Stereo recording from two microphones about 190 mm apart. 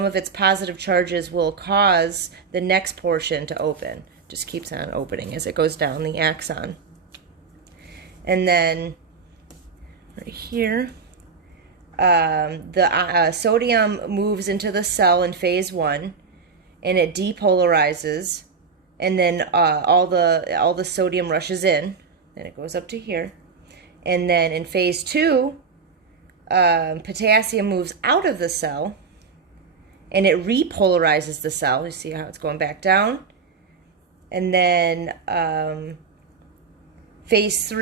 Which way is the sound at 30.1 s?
60° right (ahead or behind).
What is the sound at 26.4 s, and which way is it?
Speech, 60° right (ahead or behind).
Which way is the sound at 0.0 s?
60° right (ahead or behind).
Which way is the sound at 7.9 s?
60° right (ahead or behind).